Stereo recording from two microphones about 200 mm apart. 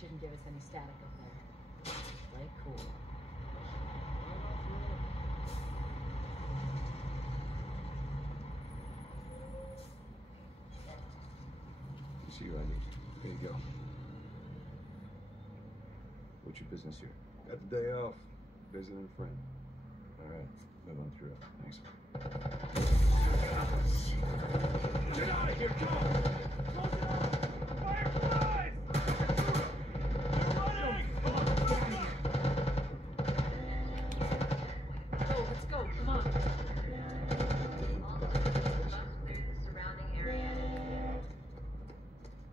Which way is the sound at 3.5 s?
30° left (ahead or behind).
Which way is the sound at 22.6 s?
30° left (ahead or behind).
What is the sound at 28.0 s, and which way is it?
Music, 30° left (ahead or behind).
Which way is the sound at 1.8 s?
30° left (ahead or behind).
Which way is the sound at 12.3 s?
30° left (ahead or behind).